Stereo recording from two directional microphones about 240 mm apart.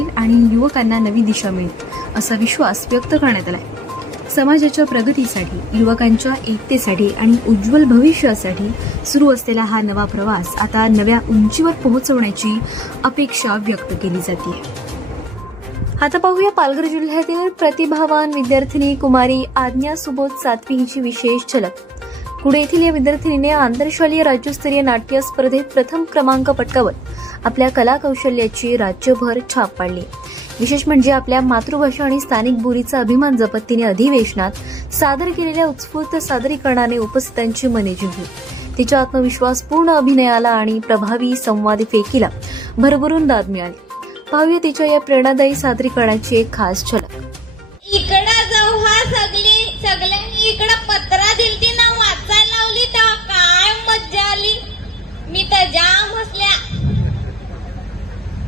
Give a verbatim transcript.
आणि युवकांना नवी दिशा मिळेल असा विश्वास व्यक्त करण्यात आला आहे. समाजाच्या प्रगतीसाठी, युवकांच्या एकतेसाठी आणि उज्ज्वल भविष्यासाठी सुरू असलेला हा नवा प्रवास आता नव्या उंचीवर पोहोचवण्याची अपेक्षा व्यक्त केली जाते. आता पाहूया पालघर जिल्ह्यातील प्रतिभावान विद्यार्थिनी कुमारी आज्ञा सुबोध सातवी हिची विशेष झलक. कुडे येथील या विद्यार्थिनीने आंतरशालेय राज्यस्तरीय नाट्य स्पर्धेत प्रथम क्रमांक पटकावत आपल्या कला कौशल्याची राज्यभर छाप पाडली. विशेष म्हणजे आपल्या मातृभाषा आणि स्थानिक बोलीचा अभिमान जपत तिने अधिवेशनात सादर केलेल्या उत्स्फूर्त सादरीकरणाने उपस्थितांची मने जिंकली. तिच्या आत्मविश्वासपूर्ण अभिनयाला आणि प्रभावी संवादी फेकीला भरभरून दाद मिळाली. पाहूया तिच्या या प्रेरणादायी सादरीकरणाची एक खास झलक. इकडे जाऊ हा सगळे सगळ्यांनी इकडे पत्रा दिलती ना वाचायला लावली तेव्हा काय मज्जा आली. मी तर जाम हसल्या.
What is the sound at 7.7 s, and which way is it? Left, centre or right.
A woman's voice, centre.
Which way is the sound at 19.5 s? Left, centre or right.
Centre.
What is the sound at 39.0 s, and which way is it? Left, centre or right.
A woman's voice, centre.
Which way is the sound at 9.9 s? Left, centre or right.
Centre.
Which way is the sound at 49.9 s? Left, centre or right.
Centre.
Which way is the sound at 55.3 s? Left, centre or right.
Centre.